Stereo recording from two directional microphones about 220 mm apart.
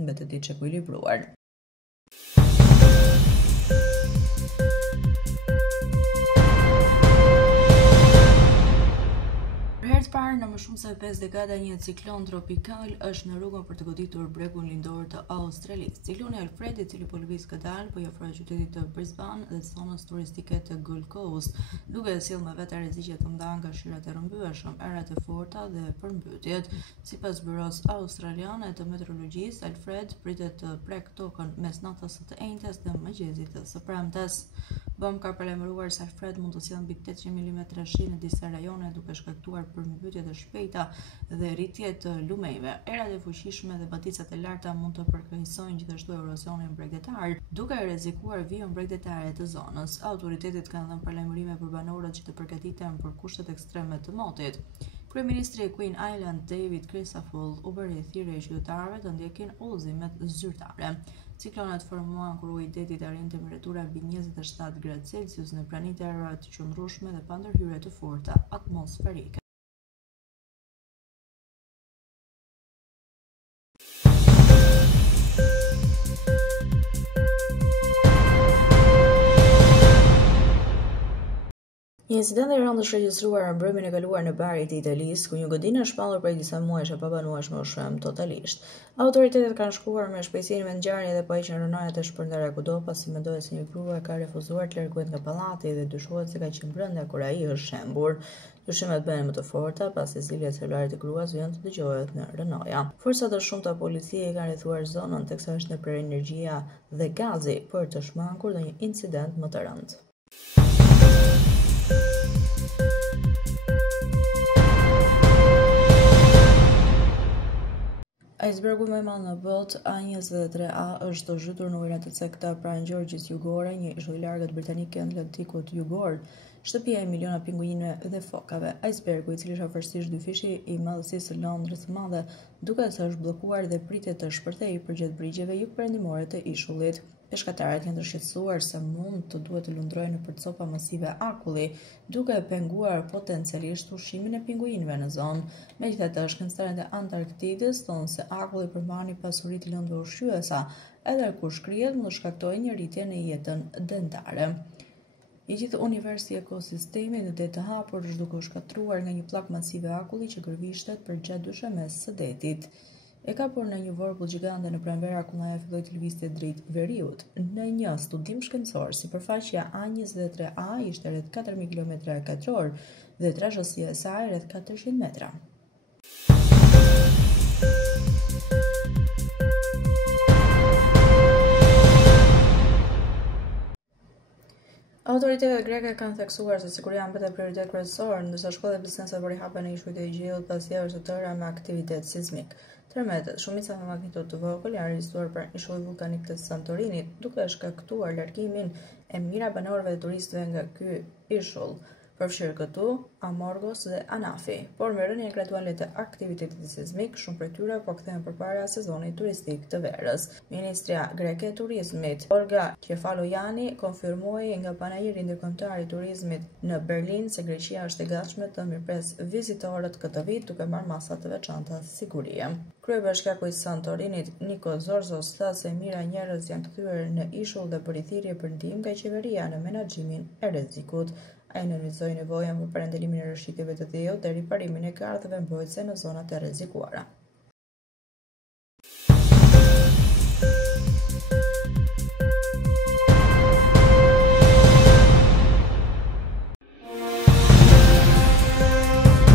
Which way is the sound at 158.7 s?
20° left (ahead or behind).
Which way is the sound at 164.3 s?
20° left (ahead or behind).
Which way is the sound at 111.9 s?
Centre (ahead or behind).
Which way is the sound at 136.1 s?
15° left (ahead or behind).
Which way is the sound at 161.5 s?
20° left (ahead or behind).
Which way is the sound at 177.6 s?
Centre (ahead or behind).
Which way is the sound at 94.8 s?
10° left (ahead or behind).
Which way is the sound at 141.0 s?
20° left (ahead or behind).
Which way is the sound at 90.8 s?
10° left (ahead or behind).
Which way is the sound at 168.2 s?
20° left (ahead or behind).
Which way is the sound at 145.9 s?
20° left (ahead or behind).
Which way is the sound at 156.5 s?
20° left (ahead or behind).